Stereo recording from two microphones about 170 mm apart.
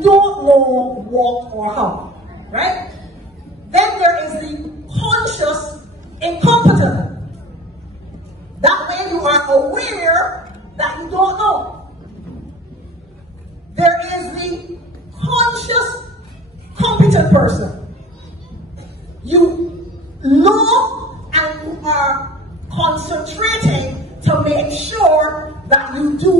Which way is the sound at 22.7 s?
40° right (ahead or behind).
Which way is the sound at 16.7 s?
40° right (ahead or behind).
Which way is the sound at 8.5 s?
40° right (ahead or behind).